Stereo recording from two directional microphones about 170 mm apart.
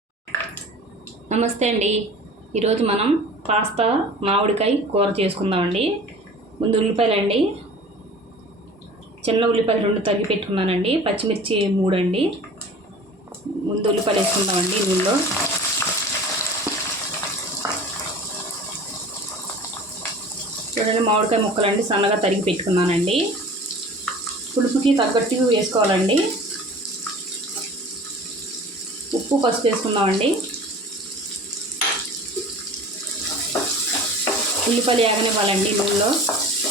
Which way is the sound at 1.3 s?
40° right (ahead or behind).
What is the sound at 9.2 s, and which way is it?
A woman's voice, 35° right (ahead or behind).